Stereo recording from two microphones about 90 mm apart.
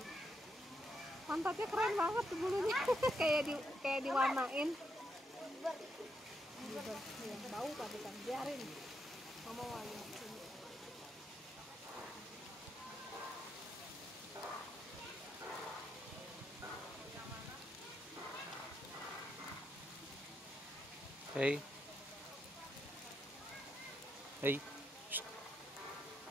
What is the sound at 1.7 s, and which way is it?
Speech, 5° right (ahead or behind).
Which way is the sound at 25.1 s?
20° right (ahead or behind).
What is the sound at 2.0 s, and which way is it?
Speech, 20° right (ahead or behind).